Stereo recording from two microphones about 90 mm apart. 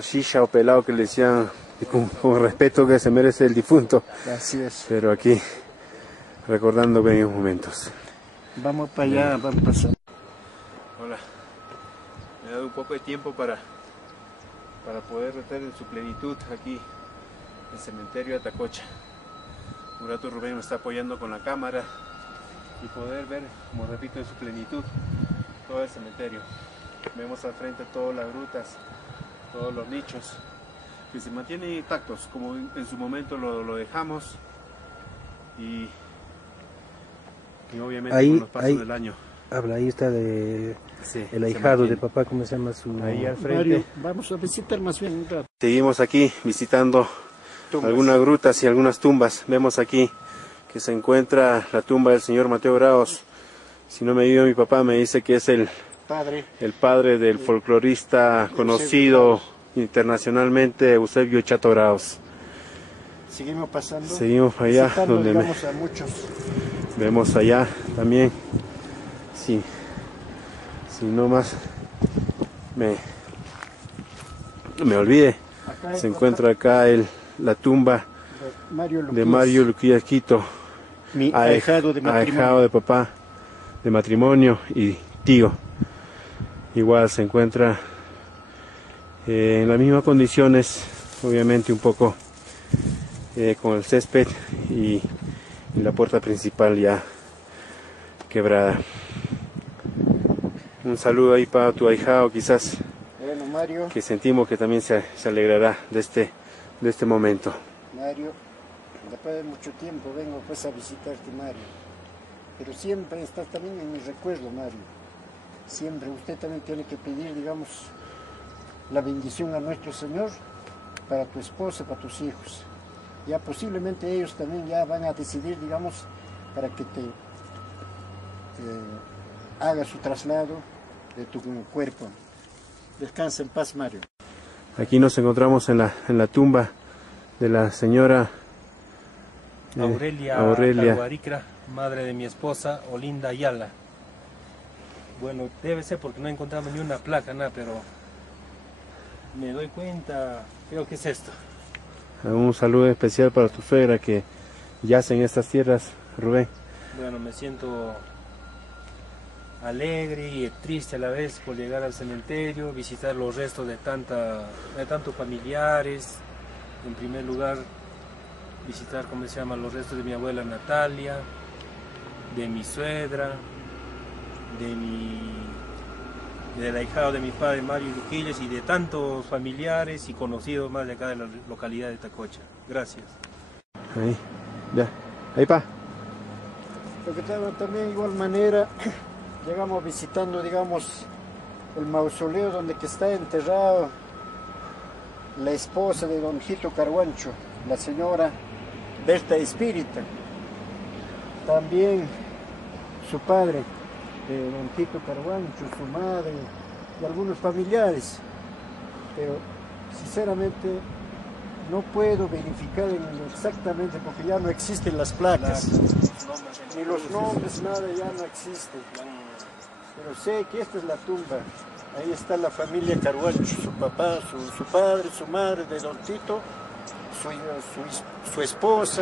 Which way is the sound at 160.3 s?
Centre (ahead or behind).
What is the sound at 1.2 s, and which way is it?
Speech, centre (ahead or behind).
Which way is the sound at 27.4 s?
Centre (ahead or behind).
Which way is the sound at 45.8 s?
5° right (ahead or behind).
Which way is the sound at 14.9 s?
5° left (ahead or behind).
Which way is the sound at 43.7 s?
35° left (ahead or behind).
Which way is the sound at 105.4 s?
15° right (ahead or behind).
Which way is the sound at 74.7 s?
Centre (ahead or behind).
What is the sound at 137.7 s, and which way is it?
Speech, 40° right (ahead or behind).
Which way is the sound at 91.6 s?
Centre (ahead or behind).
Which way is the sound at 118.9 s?
Centre (ahead or behind).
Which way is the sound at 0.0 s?
40° right (ahead or behind).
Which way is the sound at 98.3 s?
20° right (ahead or behind).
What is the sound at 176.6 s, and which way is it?
Speech, centre (ahead or behind).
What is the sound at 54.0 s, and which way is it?
Speech, 20° right (ahead or behind).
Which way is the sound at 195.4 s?
Centre (ahead or behind).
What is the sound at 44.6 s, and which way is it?
Speech, 20° left (ahead or behind).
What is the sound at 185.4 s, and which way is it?
Speech, 5° right (ahead or behind).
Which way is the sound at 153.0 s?
5° right (ahead or behind).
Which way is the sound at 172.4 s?
Centre (ahead or behind).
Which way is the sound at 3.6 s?
5° right (ahead or behind).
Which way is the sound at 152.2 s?
25° right (ahead or behind).